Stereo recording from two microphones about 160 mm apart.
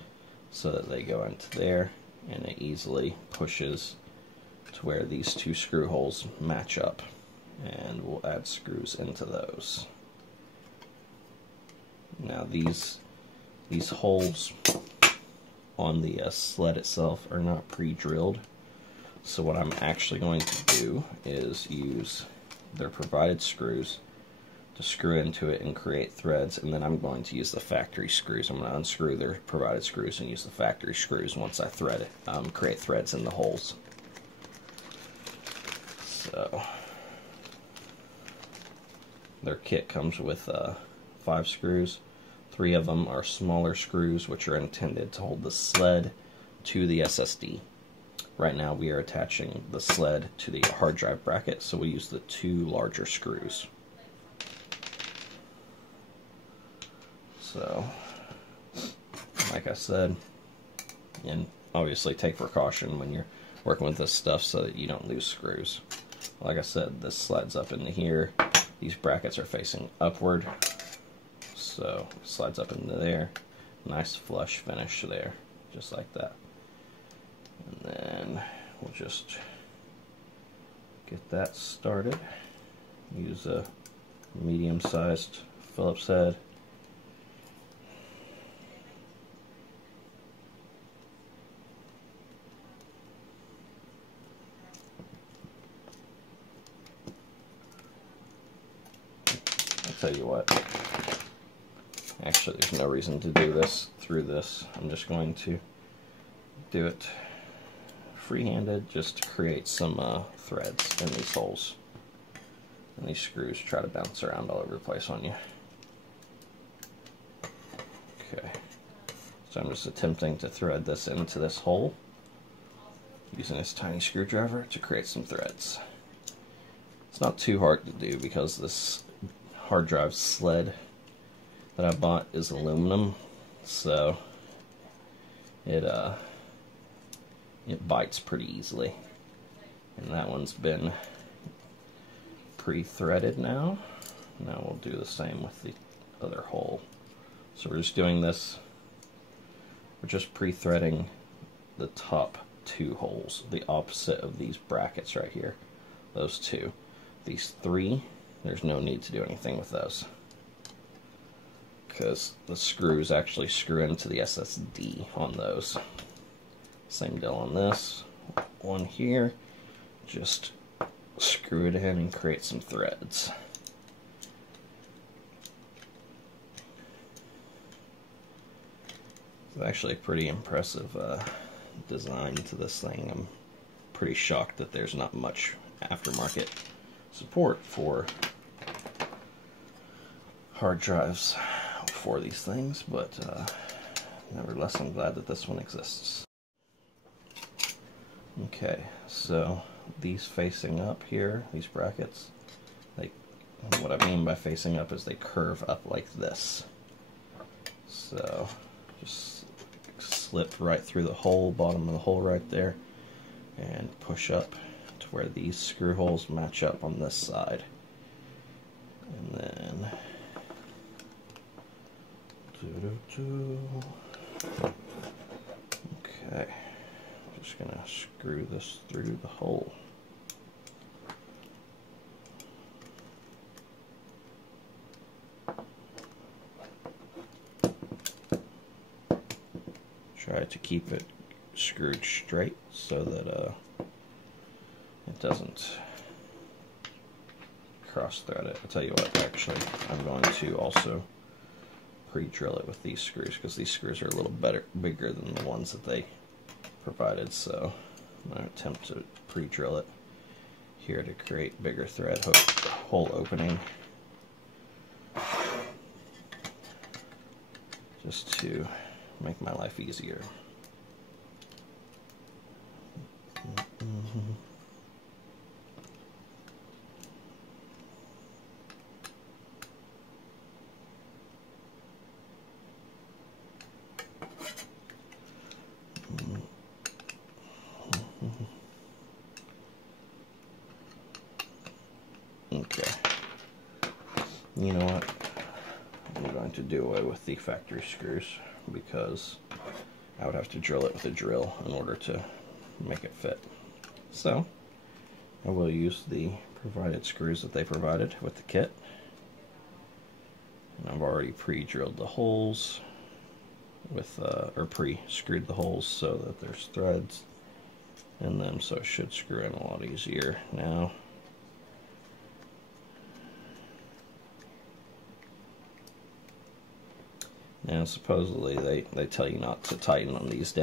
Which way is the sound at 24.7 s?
35° left (ahead or behind).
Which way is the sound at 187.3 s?
35° left (ahead or behind).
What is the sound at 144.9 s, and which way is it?
Speech, 35° left (ahead or behind).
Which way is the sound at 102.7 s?
40° left (ahead or behind).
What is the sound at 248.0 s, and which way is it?
Speech, 35° left (ahead or behind).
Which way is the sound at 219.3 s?
40° left (ahead or behind).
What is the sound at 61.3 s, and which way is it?
Speech, 45° left (ahead or behind).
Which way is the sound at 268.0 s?
40° left (ahead or behind).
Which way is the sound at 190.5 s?
35° left (ahead or behind).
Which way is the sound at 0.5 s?
40° left (ahead or behind).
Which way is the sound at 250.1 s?
40° left (ahead or behind).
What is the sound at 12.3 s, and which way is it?
Speech, 35° left (ahead or behind).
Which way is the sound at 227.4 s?
40° left (ahead or behind).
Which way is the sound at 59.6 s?
35° left (ahead or behind).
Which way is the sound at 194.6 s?
35° left (ahead or behind).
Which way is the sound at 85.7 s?
35° left (ahead or behind).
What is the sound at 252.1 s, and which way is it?
Speech, 40° left (ahead or behind).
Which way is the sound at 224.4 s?
Centre (ahead or behind).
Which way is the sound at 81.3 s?
40° left (ahead or behind).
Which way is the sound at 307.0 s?
45° left (ahead or behind).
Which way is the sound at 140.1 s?
35° left (ahead or behind).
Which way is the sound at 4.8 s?
40° left (ahead or behind).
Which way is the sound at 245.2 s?
40° left (ahead or behind).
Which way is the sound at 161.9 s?
40° left (ahead or behind).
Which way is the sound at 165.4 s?
35° left (ahead or behind).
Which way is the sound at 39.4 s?
40° left (ahead or behind).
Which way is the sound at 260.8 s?
45° left (ahead or behind).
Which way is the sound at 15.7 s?
40° left (ahead or behind).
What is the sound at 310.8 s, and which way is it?
Speech, 45° left (ahead or behind).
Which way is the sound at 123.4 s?
35° left (ahead or behind).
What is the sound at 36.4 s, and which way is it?
Speech, 40° left (ahead or behind).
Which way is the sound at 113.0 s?
30° left (ahead or behind).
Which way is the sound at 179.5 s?
45° left (ahead or behind).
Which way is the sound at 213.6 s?
45° left (ahead or behind).